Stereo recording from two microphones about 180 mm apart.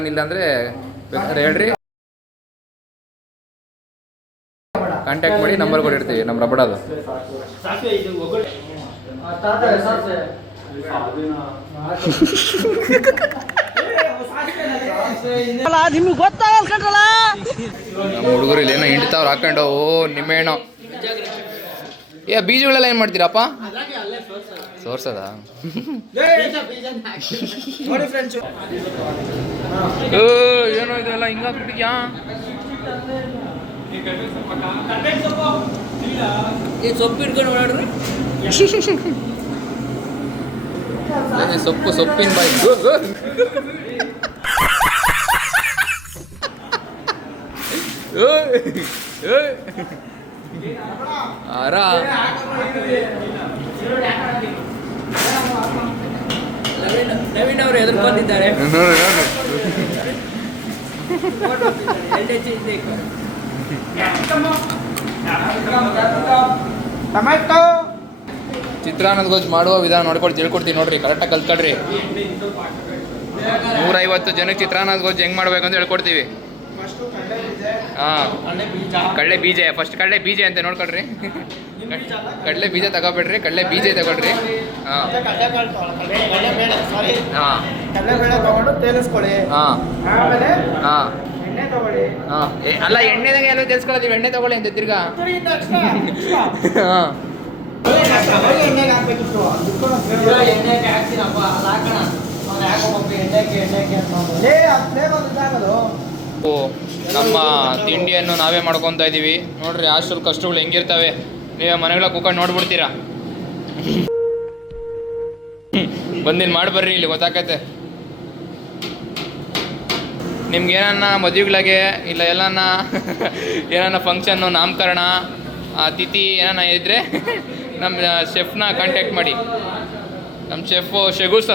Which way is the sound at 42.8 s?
20° right (ahead or behind).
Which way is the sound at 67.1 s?
10° right (ahead or behind).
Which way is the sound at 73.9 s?
10° right (ahead or behind).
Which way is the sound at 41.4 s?
30° right (ahead or behind).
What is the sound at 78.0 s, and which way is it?
A man's voice, 10° right (ahead or behind).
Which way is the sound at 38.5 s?
35° right (ahead or behind).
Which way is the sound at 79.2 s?
25° right (ahead or behind).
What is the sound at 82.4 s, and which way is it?
A man's voice, 20° right (ahead or behind).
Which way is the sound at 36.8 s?
60° right (ahead or behind).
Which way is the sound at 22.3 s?
15° right (ahead or behind).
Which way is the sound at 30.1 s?
15° right (ahead or behind).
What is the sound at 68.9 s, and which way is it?
A man's voice, 15° right (ahead or behind).